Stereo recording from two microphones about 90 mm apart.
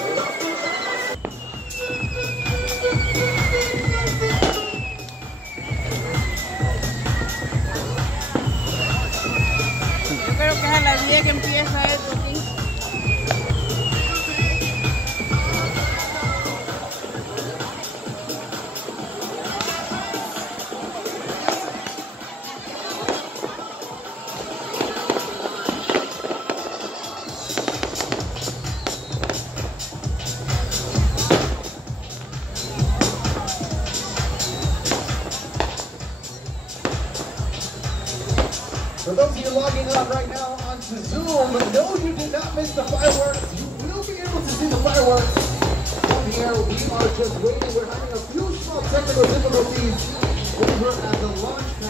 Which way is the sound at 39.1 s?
5° right (ahead or behind).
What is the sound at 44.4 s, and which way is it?
Speech, 25° right (ahead or behind).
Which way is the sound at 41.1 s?
5° right (ahead or behind).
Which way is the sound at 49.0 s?
25° right (ahead or behind).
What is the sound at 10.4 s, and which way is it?
Music, 30° left (ahead or behind).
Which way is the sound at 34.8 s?
5° right (ahead or behind).